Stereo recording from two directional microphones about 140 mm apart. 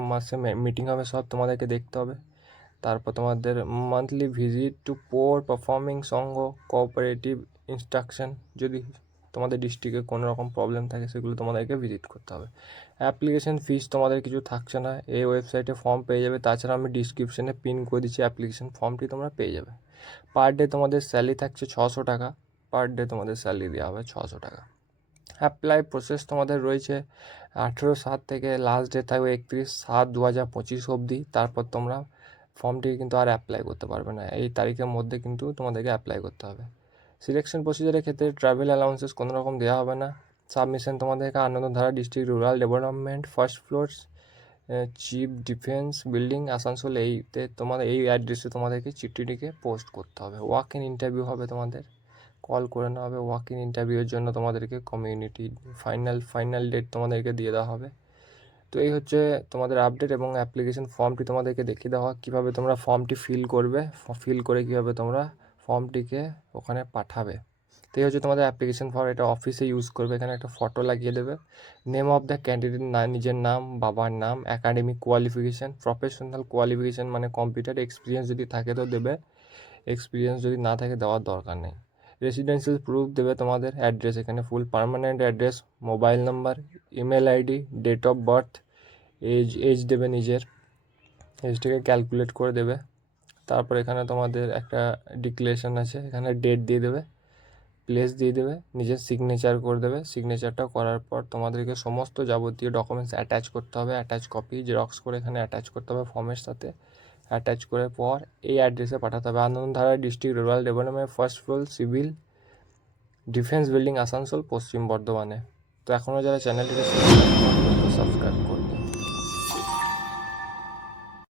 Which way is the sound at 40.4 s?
30° right (ahead or behind).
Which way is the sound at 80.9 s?
35° right (ahead or behind).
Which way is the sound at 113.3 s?
30° right (ahead or behind).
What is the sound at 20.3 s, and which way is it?
Speech, 35° right (ahead or behind).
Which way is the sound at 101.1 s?
30° right (ahead or behind).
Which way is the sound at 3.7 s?
20° right (ahead or behind).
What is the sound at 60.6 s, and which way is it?
Speech, 30° right (ahead or behind).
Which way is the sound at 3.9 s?
35° right (ahead or behind).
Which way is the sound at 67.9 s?
25° right (ahead or behind).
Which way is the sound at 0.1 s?
35° right (ahead or behind).